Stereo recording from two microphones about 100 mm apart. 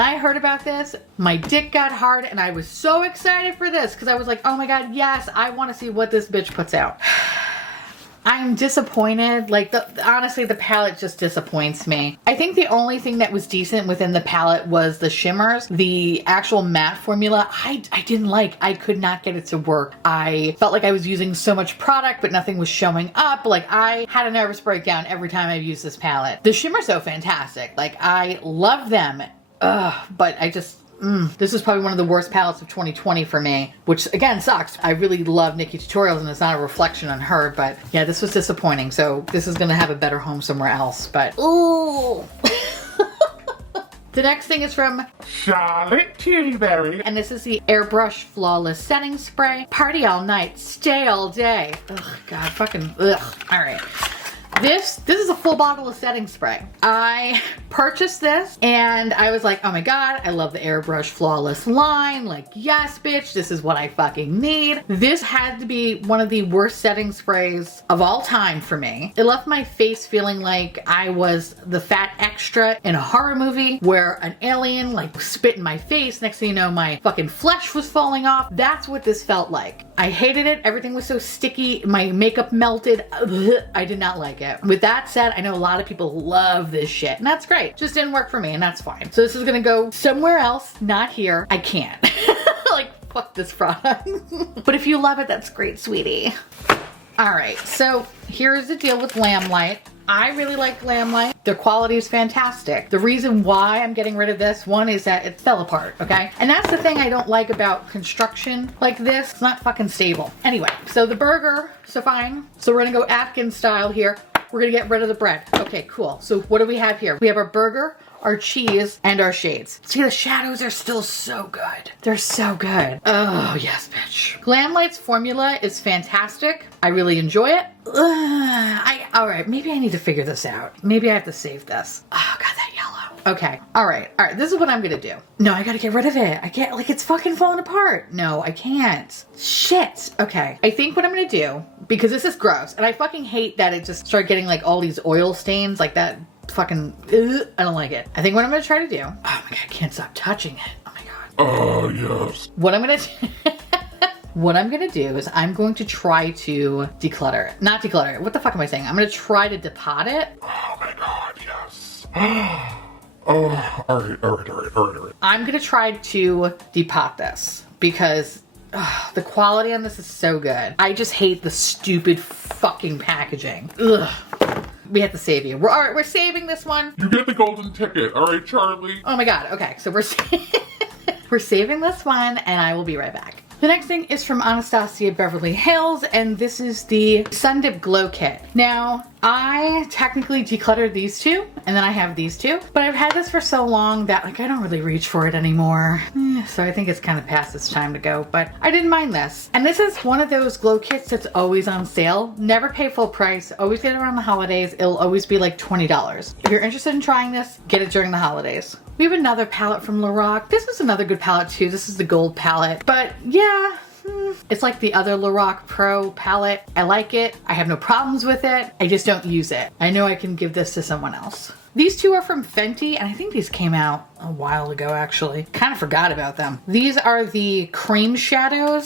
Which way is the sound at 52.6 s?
50° right (ahead or behind).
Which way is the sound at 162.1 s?
60° right (ahead or behind).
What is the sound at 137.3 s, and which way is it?
Speech, 35° right (ahead or behind).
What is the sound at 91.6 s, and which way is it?
Speech, 35° right (ahead or behind).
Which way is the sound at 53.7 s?
10° right (ahead or behind).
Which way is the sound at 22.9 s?
35° right (ahead or behind).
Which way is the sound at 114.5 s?
40° right (ahead or behind).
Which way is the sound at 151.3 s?
60° right (ahead or behind).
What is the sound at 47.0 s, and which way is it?
Speech, 35° right (ahead or behind).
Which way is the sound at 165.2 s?
40° right (ahead or behind).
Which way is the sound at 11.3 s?
40° right (ahead or behind).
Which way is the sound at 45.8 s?
60° right (ahead or behind).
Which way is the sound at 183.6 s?
40° right (ahead or behind).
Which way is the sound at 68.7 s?
35° right (ahead or behind).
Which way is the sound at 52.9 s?
35° right (ahead or behind).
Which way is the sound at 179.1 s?
40° right (ahead or behind).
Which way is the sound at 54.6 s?
35° right (ahead or behind).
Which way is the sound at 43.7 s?
40° right (ahead or behind).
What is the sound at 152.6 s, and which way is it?
Speech, 40° right (ahead or behind).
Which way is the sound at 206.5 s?
35° right (ahead or behind).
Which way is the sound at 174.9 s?
35° right (ahead or behind).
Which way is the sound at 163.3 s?
55° right (ahead or behind).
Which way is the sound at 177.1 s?
60° right (ahead or behind).